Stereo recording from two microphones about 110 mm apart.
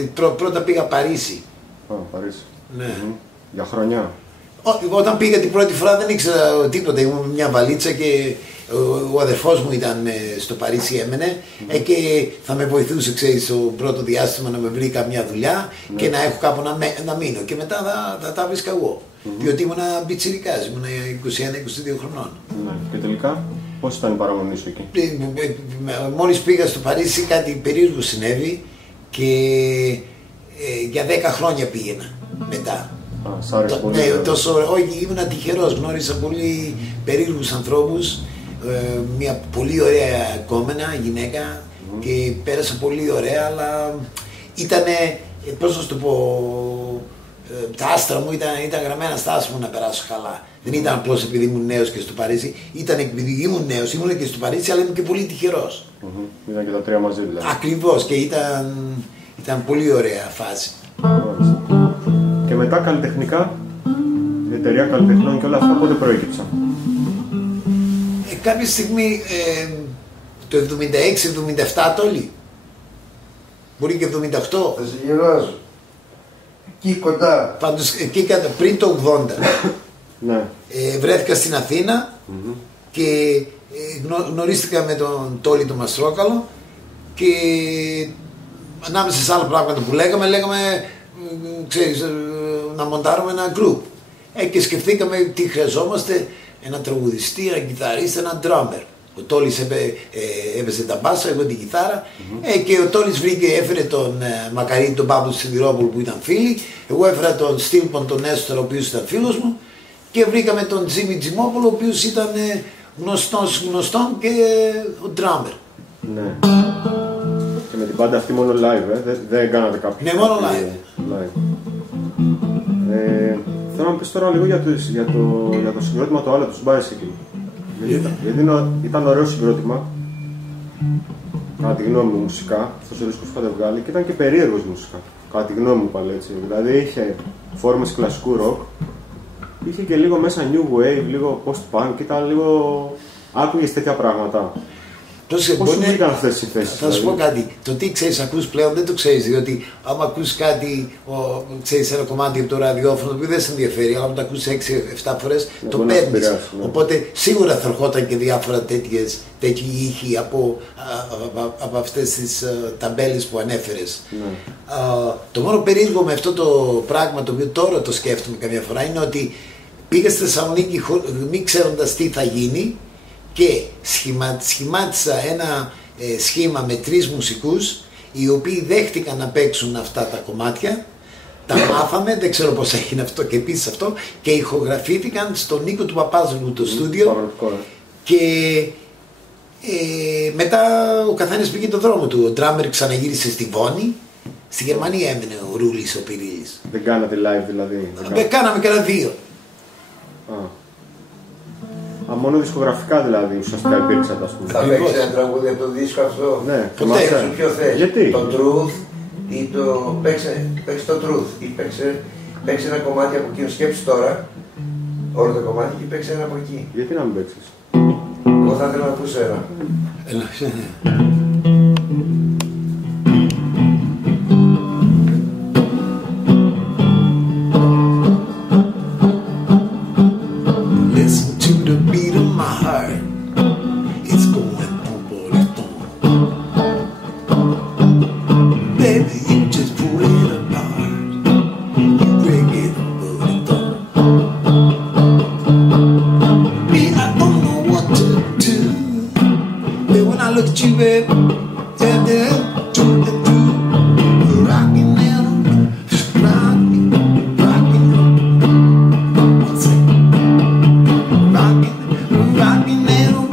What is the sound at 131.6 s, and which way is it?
Speech, 25° right (ahead or behind).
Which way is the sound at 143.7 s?
25° right (ahead or behind).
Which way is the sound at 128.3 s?
30° right (ahead or behind).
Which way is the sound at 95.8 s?
Centre (ahead or behind).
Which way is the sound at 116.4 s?
30° left (ahead or behind).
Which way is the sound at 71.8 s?
Centre (ahead or behind).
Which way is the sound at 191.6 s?
Centre (ahead or behind).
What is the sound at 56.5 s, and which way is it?
A man's voice, 35° right (ahead or behind).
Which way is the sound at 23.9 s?
35° right (ahead or behind).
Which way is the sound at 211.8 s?
Centre (ahead or behind).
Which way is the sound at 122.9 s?
30° right (ahead or behind).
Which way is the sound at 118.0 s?
25° right (ahead or behind).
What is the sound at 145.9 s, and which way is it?
Speech, 30° right (ahead or behind).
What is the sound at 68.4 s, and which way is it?
Speech, centre (ahead or behind).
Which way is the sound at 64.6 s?
30° right (ahead or behind).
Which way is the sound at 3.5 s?
35° right (ahead or behind).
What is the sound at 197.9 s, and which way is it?
Speech, centre (ahead or behind).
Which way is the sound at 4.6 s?
Centre (ahead or behind).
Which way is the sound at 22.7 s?
35° right (ahead or behind).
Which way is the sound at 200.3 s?
25° right (ahead or behind).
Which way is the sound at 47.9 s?
Centre (ahead or behind).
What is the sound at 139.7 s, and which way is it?
Speech, 25° right (ahead or behind).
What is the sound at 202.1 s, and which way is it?
A man's voice, 25° right (ahead or behind).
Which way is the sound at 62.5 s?
30° right (ahead or behind).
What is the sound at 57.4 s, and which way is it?
Speech, centre (ahead or behind).